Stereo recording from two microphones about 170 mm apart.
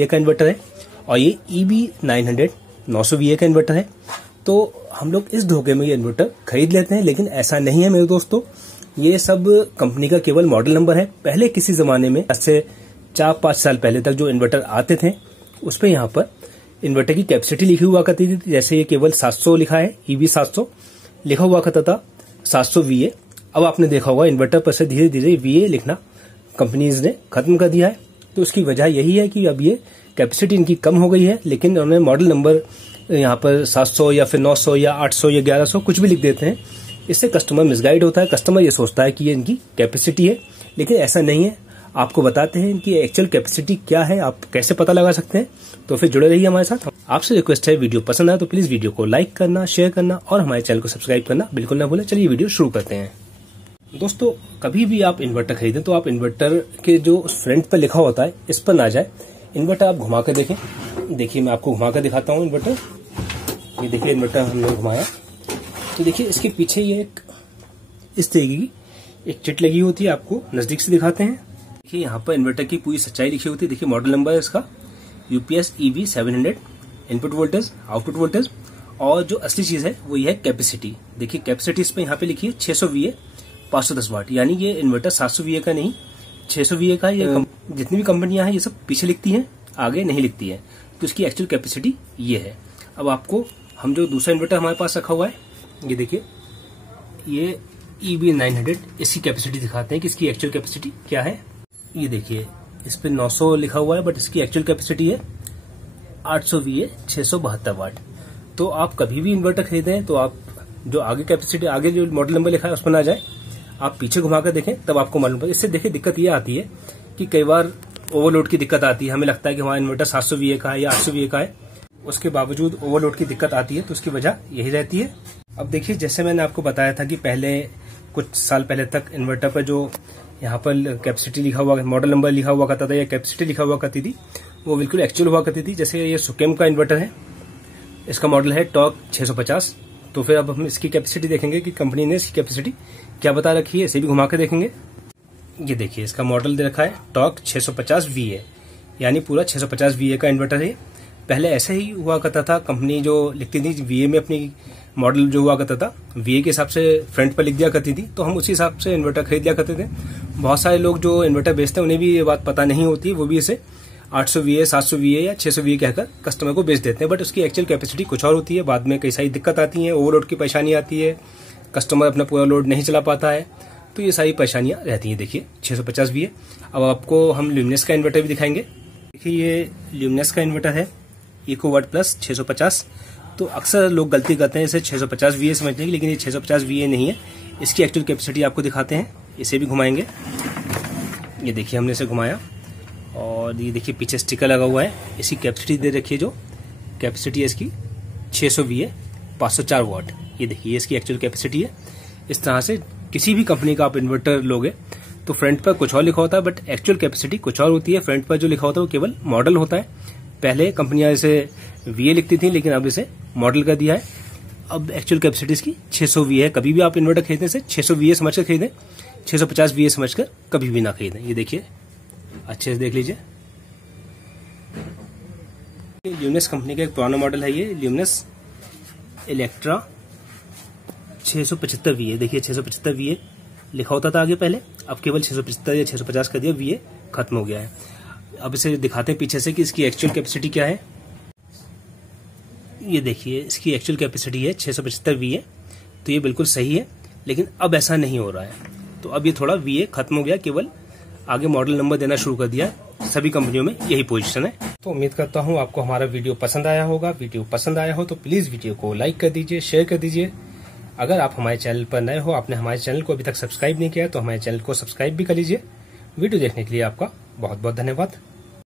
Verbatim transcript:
का इन्वर्टर है और ये ई बी नाइन हंड्रेड नौ सौ वी ए का इन्वर्टर है। तो हम लोग इस धोखे में ये इन्वर्टर खरीद लेते हैं, लेकिन ऐसा नहीं है मेरे दोस्तों। ये सब कंपनी का केवल मॉडल नंबर है। पहले किसी जमाने में आज से चार पांच साल पहले तक जो इन्वर्टर आते थे उस पर यहाँ पर इन्वर्टर की कैपेसिटी लिखी हुआ करती थी। जैसे ये केवल सात सौ लिखा है, ई बी सात सौ लिखा हुआ करता था, सात सौ वी ए। अब आपने देखा होगा इन्वर्टर पर से धीरे धीरे वी ए लिखना कंपनीज ने खत्म कर दिया है। तो उसकी वजह यही है कि अब ये कैपेसिटी इनकी कम हो गई है, लेकिन उन्होंने मॉडल नंबर यहाँ पर सात सौ या फिर नौ सौ या आठ सौ या ग्यारह सौ कुछ भी लिख देते हैं। इससे कस्टमर मिसगाइड होता है। कस्टमर ये सोचता है कि ये इनकी कैपेसिटी है, लेकिन ऐसा नहीं है। आपको बताते हैं इनकी एक्चुअल कैपेसिटी क्या है, आप कैसे पता लगा सकते हैं। तो फिर जुड़े रहिए हमारे साथ। आपसे रिक्वेस्ट है, वीडियो पसंद आए तो प्लीज वीडियो को लाइक करना, शेयर करना और हमारे चैनल को सब्सक्राइब करना बिल्कुल ना भूलें। चलिए वीडियो शुरू करते हैं। दोस्तों, कभी भी आप इन्वर्टर खरीदें तो आप इन्वर्टर के जो फ्रंट पर लिखा होता है इस पर ना जाए। इन्वर्टर आप घुमा कर देखें। देखिए, मैं आपको घुमा कर दिखाता हूँ इन्वर्टर। ये देखिए इन्वर्टर हमने घुमाया तो देखिए इसके पीछे ये एक इस तरीके की एक चिट लगी होती है। आपको नजदीक से दिखाते हैं। देखिए यहाँ पर इन्वर्टर की पूरी सच्चाई लिखी होती है। देखिए मॉडल नंबर है इसका UPS E B seven hundred, input voltage, output voltage, और जो असली चीज है वो ये है कैपेसिटी। देखिए कैपेसिटी इस पर यहाँ पे लिखी है छह सौ वी ए पांच सौ दस वाट, यानी ये इन्वर्टर सात सौ वी ए का नहीं छह सौ वी ए का। ये जितनी भी कंपनियां हैं ये सब पीछे लिखती हैं, आगे नहीं लिखती है। तो इसकी एक्चुअल कैपेसिटी ये है। अब आपको हम जो दूसरा इन्वर्टर हमारे पास रखा हुआ है, ये देखिए ये ई बी नाइन हंड्रेड, इसकी कैपेसिटी दिखाते हैं कि इसकी एक्चुअल कैपेसिटी क्या है। ये देखिए इस पे नौ सौ लिखा हुआ है, बट इसकी एक्चुअल कैपेसिटी है आठ सौ वी ए छह सौ बहत्तर वाट। तो आप कभी भी इन्वर्टर खरीदें तो आप जो आगे कैपेसिटी, आगे जो मॉडल नंबर लिखा है उस पर ना जाए, आप पीछे घुमाकर देखें, तब आपको मालूम पड़े। इससे देखिए दिक्कत ये आती है कि कई बार ओवरलोड की दिक्कत आती है। हमें लगता है कि हमारा इन्वर्टर सात सौ वी ए का है या आठ सौ वी ए का है, उसके बावजूद ओवरलोड की दिक्कत आती है। तो उसकी वजह यही रहती है। अब देखिए, जैसे मैंने आपको बताया था कि पहले कुछ साल पहले तक इन्वर्टर पर जो यहाँ पर कैपेसिटी लिखा हुआ, मॉडल नंबर लिखा हुआ करता था या कैपेसिटी लिखा हुआ करती थी, वो बिल्कुल एक्चुअल हुआ करती थी। जैसे ये सुकेम का इन्वर्टर है, इसका मॉडल है टॉर्क छह सौ पचास। तो फिर अब हम इसकी कैपेसिटी देखेंगे कि कंपनी ने इसकी कैपेसिटी क्या बता रखी है, इसे भी घुमा के देखेंगे। ये देखिए इसका मॉडल दे रखा है टॉर्क छह सौ पचास वी ए, यानी पूरा छह सौ पचास वी ए का इन्वर्टर है। पहले ऐसे ही हुआ करता था, कंपनी जो लिखती थी वी ए में अपनी मॉडल जो हुआ करता था वी ए के हिसाब से फ्रंट पर लिख दिया करती थी, तो हम उसी हिसाब से इन्वर्टर खरीद लिया करते थे। बहुत सारे लोग जो इन्वर्टर बेचते हैं उन्हें भी ये बात पता नहीं होती है, वो भी इसे आठ सौ वी ए, सात सौ वी ए या छह सौ वी ए कहकर कस्टमर को बेच देते हैं। बट उसकी एक्चुअल कैपेसिटी कुछ और होती है। बाद में कई सारी दिक्कत आती है, ओवरलोड की परेशानी आती है, कस्टमर अपना पूरा लोड नहीं चला पाता है, तो ये सारी परेशानियां रहती हैं। देखिए छह सौ पचास वी ए। अब आपको हम ल्यूमिनस का इन्वर्टर भी दिखाएंगे। देखिए ये ल्यूमिनस का इन्वर्टर है इको वाट प्लस छह सौ पचास। तो अक्सर लोग गलती करते हैं इसे छह सौ पचास वी ए समझने की, लेकिन ये छह सौ पचास वी ए नहीं है। इसकी एक्चुअल कैपेसिटी आपको दिखाते हैं, इसे भी घुमाएंगे। ये देखिए हमने इसे घुमाया और ये देखिए पीछे स्टिकर लगा हुआ है। इसकी कैपेसिटी दे रखी है, जो कैपेसिटी है इसकी छह सौ वी ए पांच सौ चार वाट। ये देखिए इसकी एक्चुअल कैपेसिटी है। इस तरह से किसी भी कंपनी का आप इन्वर्टर लोगे तो फ्रंट पर कुछ और लिखा होता है, बट एक्चुअल कैपेसिटी कुछ और होती है। फ्रंट पर जो लिखा होता है वो केवल मॉडल होता है। पहले कंपनियां इसे वी ए लिखती थी, लेकिन अब इसे मॉडल कर दिया है। अब एक्चुअल कैपेसिटी इसकी छह सौ वी ए है। कभी भी आप इन्वर्टर खरीदने से छह सौ वी ए समझकर खरीदें, छह सौ पचास वी ए समझकर कभी भी ना खरीदें। ये देखिए अच्छे से देख लीजिए। ल्यूमिनस कंपनी का एक पुराना मॉडल है ये ल्यूमिनस इलेक्ट्रा छह सौ पचहत्तर वी ए। देखिए छह सौ पचहत्तर वी ए लिखा होता था आगे पहले, अब केवल छह सौ पचहत्तर या छह सौ पचास कर दिया, वी ए खत्म हो गया है। अब इसे दिखाते हैं पीछे से कि इसकी एक्चुअल कैपेसिटी क्या है। ये देखिए इसकी एक्चुअल कैपेसिटी है छह सौ पचहत्तर वी ए। तो ये बिल्कुल सही है, लेकिन अब ऐसा नहीं हो रहा है। तो अब ये थोड़ा वी ए खत्म हो गया, केवल आगे मॉडल नंबर देना शुरू कर दिया। सभी कंपनियों में यही पोजीशन है। तो उम्मीद करता हूँ आपको हमारा वीडियो पसंद आया होगा। वीडियो पसंद आया हो तो प्लीज वीडियो को लाइक कर दीजिए, शेयर कर दीजिए। अगर आप हमारे चैनल पर नए हो, आपने हमारे चैनल को अभी तक सब्सक्राइब नहीं किया, तो हमारे चैनल को सब्सक्राइब भी कर लीजिए। वीडियो देखने के लिए आपका बहुत बहुत धन्यवाद।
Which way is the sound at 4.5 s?
15° right (ahead or behind).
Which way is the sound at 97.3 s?
Centre (ahead or behind).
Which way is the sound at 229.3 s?
5° left (ahead or behind).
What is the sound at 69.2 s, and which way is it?
Speech, 5° right (ahead or behind).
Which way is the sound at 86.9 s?
5° right (ahead or behind).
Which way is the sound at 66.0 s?
35° right (ahead or behind).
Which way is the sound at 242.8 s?
Centre (ahead or behind).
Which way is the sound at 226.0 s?
Centre (ahead or behind).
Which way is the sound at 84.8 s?
Centre (ahead or behind).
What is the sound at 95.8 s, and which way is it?
Speech, 10° right (ahead or behind).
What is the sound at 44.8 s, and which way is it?
Speech, 5° right (ahead or behind).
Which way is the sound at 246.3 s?
Centre (ahead or behind).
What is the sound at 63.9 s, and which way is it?
Speech, 15° right (ahead or behind).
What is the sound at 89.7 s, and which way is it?
Speech, 5° right (ahead or behind).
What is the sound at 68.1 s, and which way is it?
Speech, 20° right (ahead or behind).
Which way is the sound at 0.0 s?
10° right (ahead or behind).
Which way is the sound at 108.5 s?
10° right (ahead or behind).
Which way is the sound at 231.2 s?
10° left (ahead or behind).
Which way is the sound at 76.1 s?
Centre (ahead or behind).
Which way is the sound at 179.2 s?
Centre (ahead or behind).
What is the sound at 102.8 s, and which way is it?
Speech, 10° right (ahead or behind).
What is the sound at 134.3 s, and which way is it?
A man's voice, 10° right (ahead or behind).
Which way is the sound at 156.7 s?
Centre (ahead or behind).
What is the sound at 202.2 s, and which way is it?
A man's voice, 5° right (ahead or behind).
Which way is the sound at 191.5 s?
Centre (ahead or behind).